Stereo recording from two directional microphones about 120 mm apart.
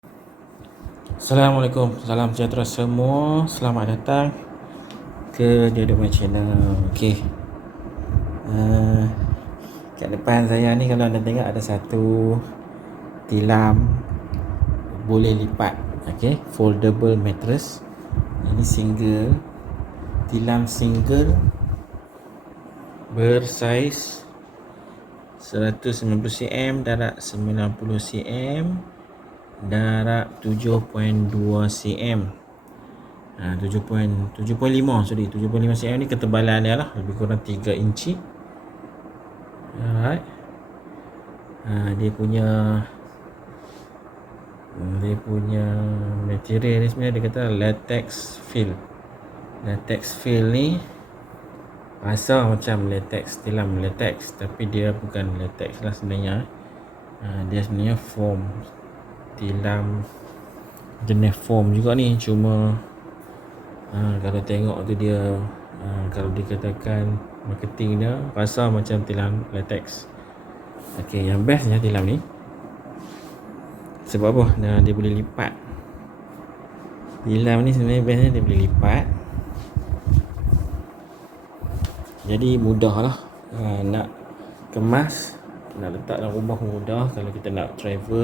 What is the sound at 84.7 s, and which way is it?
Speech, 15° right (ahead or behind).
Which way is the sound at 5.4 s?
20° right (ahead or behind).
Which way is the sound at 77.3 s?
5° left (ahead or behind).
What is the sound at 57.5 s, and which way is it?
Speech, 10° left (ahead or behind).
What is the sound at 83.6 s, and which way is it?
Speech, 55° right (ahead or behind).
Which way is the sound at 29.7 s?
5° left (ahead or behind).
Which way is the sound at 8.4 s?
55° right (ahead or behind).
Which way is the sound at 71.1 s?
20° left (ahead or behind).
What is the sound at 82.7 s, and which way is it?
Speech, 40° right (ahead or behind).